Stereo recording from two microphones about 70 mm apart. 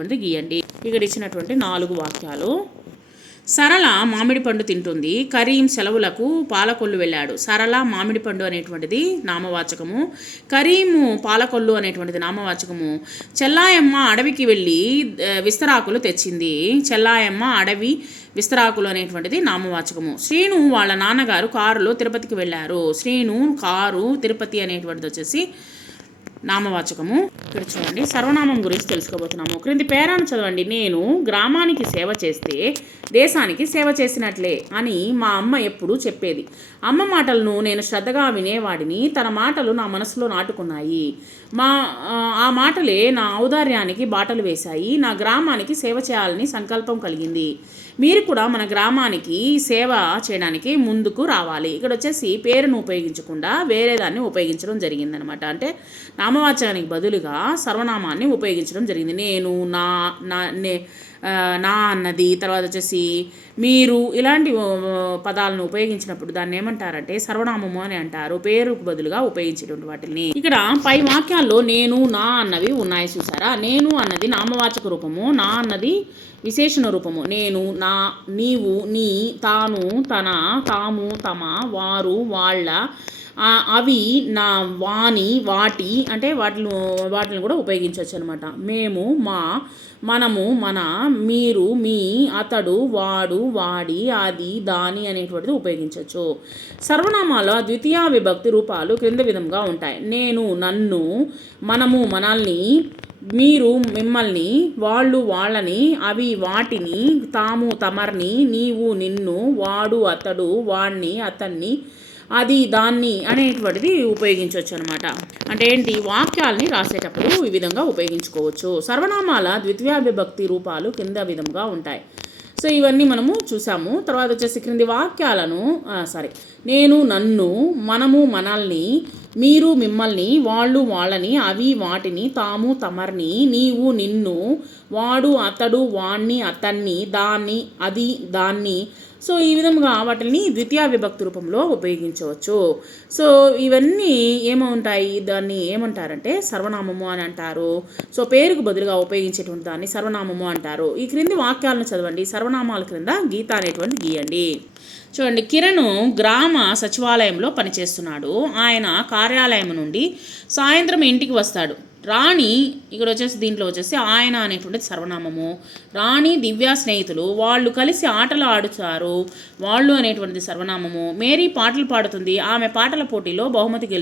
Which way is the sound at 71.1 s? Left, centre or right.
Right.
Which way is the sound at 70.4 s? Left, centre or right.
Centre.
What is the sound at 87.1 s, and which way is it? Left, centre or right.
A woman's voice, right.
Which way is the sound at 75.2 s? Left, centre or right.
Right.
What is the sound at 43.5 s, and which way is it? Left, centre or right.
A woman's voice, right.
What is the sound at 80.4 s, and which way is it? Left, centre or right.
Speech, right.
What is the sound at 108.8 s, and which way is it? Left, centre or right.
A woman's voice, right.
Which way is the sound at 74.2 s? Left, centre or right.
Right.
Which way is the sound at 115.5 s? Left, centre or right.
Centre.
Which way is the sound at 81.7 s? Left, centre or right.
Right.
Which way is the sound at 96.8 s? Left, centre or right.
Right.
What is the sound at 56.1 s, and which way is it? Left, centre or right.
A woman's voice, right.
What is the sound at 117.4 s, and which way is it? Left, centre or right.
A woman's voice, right.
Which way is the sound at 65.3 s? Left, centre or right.
Right.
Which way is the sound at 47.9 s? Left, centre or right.
Right.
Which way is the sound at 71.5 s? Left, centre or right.
Right.